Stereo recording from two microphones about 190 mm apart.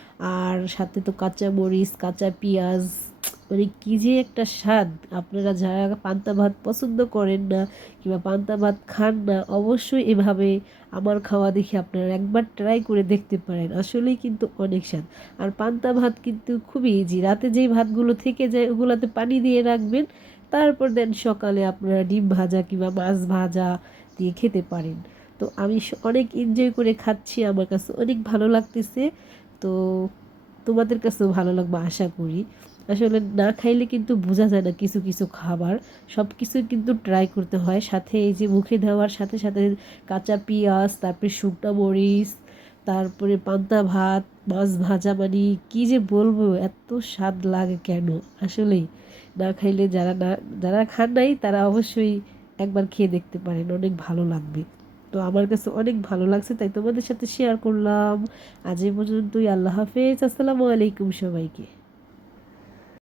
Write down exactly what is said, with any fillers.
আর সাথে তো কাঁচা মরিচ, কাঁচা পেঁয়াজ, মানে কী যে একটা স্বাদ। আপনারা যারা পান্তা ভাত পছন্দ করেন না কিংবা পান্তা ভাত খান না, অবশ্যই এভাবে আমার খাওয়া দেখে আপনারা একবার ট্রাই করে দেখতে পারেন। আসলেই কিন্তু অনেক স্বাদ। আর পান্তা ভাত কিন্তু খুবই ইজি। রাতে যেই ভাতগুলো থেকে যায় ওগুলোতে পানি দিয়ে রাখবেন, তারপর দেন সকালে আপনারা ডিম ভাজা কিংবা মাছ ভাজা দিয়ে খেতে পারেন। তো আমি অনেক এনজয় করে খাচ্ছি, আমার কাছে অনেক ভালো লাগতেছে। তো তোমাদের কাছেও ভালো লাগবে আশা করি। আসলে না খাইলে কিন্তু বোঝা যায় না কিছু কিছু খাবার, সব কিছু কিন্তু ট্রাই করতে হয়। সাথে এই যে মুখে দেওয়ার সাথে সাথে কাঁচা পেঁয়াজ, তারপরে শুকনো মরিচ, তারপরে পান্তা ভাত, মাছ ভাজা, মানে কী যে বলবো, এত স্বাদ লাগে কেন। আসলেই না খাইলে যারা না যারা খান নাই তারা অবশ্যই একবার খেয়ে দেখতে পারেন, অনেক ভালো লাগবে। তো আমার কাছে অনেক ভালো লাগছে, তাই তোমাদের সাথে শেয়ার করলাম। আজ এই পর্যন্তই। আল্লাহ হাফেজ, আসসালামু আলাইকুম সবাইকে।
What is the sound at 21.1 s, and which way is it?
A woman's voice, 5° right (ahead or behind).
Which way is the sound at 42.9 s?
5° right (ahead or behind).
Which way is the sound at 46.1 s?
Centre (ahead or behind).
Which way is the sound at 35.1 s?
5° right (ahead or behind).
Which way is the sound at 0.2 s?
10° right (ahead or behind).